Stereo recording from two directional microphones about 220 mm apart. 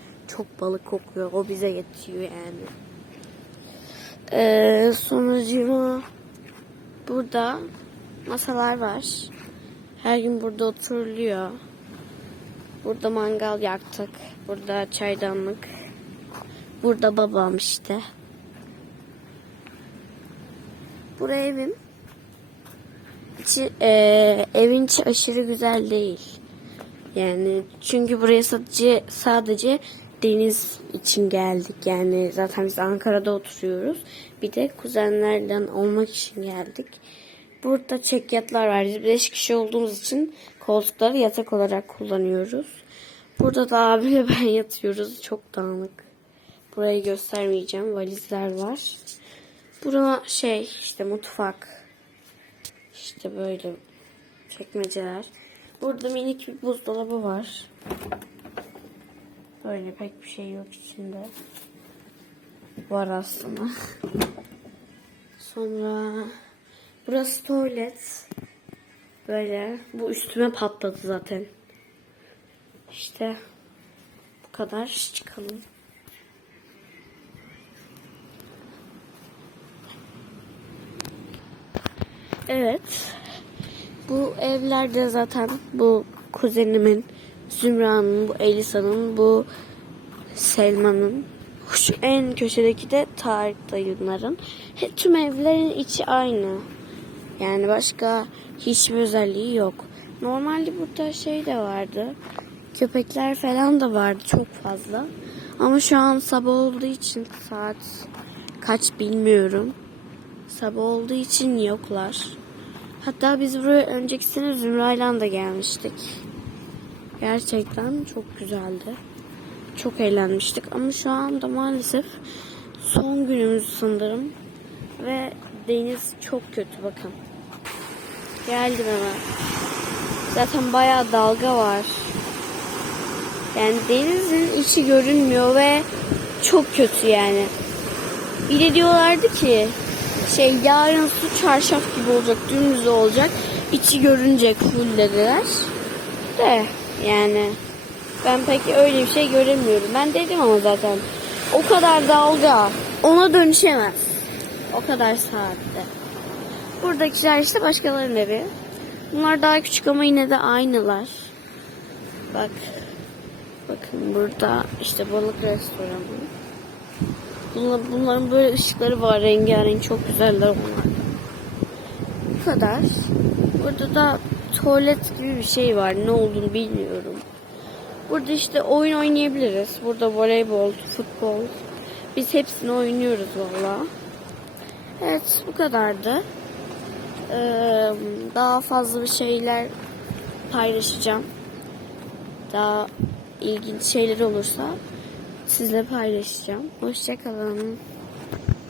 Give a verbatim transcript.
Çok balık kokuyor. O bize yetiyor yani. Ee, sonucuma burada masalar var. Her gün burada oturuluyor. Burada mangal yaktık. Burada çaydanlık. Burada babam işte. Buraya evim. İçi, e, evin içi aşırı güzel değil. Yani çünkü buraya sadece sadece deniz için geldik. Yani zaten biz Ankara'da oturuyoruz. Bir de kuzenlerden olmak için geldik. Burada çekyatlar var. Biz beş kişi olduğumuz için koltukları yatak olarak kullanıyoruz. Burada da abiyle ben yatıyoruz. Çok dağınık. Burayı göstermeyeceğim. Valizler var. Burası şey işte mutfak. İşte böyle çekmeceler. Burada minik bir buzdolabı var. Böyle pek bir şey yok içinde. Var aslında. Sonra burası tuvalet. Böyle. Bu üstüme patladı zaten. İşte bu kadar. Çıkalım. Evet. Bu evlerde zaten bu kuzenimin, Zümra'nın, bu Elisa'nın, bu Selma'nın, şu en köşedeki de Tarık dayıların. Tüm evlerin içi aynı. Yani başka hiçbir özelliği yok. Normalde burada şey de vardı. Köpekler falan da vardı çok fazla. Ama şu an sabah olduğu için saat kaç bilmiyorum. Sabah olduğu için yoklar. Hatta biz buraya önceki sene Zümra'yla da gelmiştik. Gerçekten çok güzeldi. Çok eğlenmiştik. Ama şu anda maalesef son günümüz sanırım. Ve deniz çok kötü bakın. Geldim hemen. Zaten bayağı dalga var. Yani denizin içi görünmüyor ve çok kötü yani. Bir de diyorlardı ki şey yarın su çarşaf gibi olacak, dümdüz olacak, içi görünecek full dediler. De yani ben pek öyle bir şey göremiyorum. Ben dedim ama zaten o kadar dalga ona dönüşemez. O kadar saatte. Buradakiler işte başkalarının evi. Bunlar daha küçük ama yine de aynılar. Bak. Bakın burada işte balık restoranı. Bunlar, bunların böyle ışıkları var, rengarenk, çok güzeller onlar. Bu kadar. Burada da tuvalet gibi bir şey var. Ne olduğunu bilmiyorum. Burada işte oyun oynayabiliriz. Burada voleybol, futbol. Biz hepsini oynuyoruz valla. Evet, bu kadardı. Ee, daha fazla bir şeyler paylaşacağım. Daha ilginç şeyler olursa sizle paylaşacağım. Hoşça kalın.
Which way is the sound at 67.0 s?
20° right (ahead or behind).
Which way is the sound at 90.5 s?
45° right (ahead or behind).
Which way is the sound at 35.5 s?
20° right (ahead or behind).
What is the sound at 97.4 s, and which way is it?
A woman's voice, 15° right (ahead or behind).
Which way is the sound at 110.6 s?
35° right (ahead or behind).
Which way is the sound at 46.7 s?
15° right (ahead or behind).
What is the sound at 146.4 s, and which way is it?
A woman's voice, 5° left (ahead or behind).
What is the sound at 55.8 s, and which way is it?
Speech, 25° right (ahead or behind).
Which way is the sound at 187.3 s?
35° left (ahead or behind).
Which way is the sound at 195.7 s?
30° left (ahead or behind).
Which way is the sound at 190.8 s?
65° left (ahead or behind).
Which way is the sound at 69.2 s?
10° right (ahead or behind).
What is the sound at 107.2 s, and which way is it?
A woman's voice, 15° right (ahead or behind).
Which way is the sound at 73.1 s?
10° right (ahead or behind).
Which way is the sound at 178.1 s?
5° left (ahead or behind).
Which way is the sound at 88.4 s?
25° right (ahead or behind).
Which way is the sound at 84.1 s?
10° right (ahead or behind).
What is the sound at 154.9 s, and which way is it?
A woman's voice, 25° left (ahead or behind).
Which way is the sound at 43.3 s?
30° right (ahead or behind).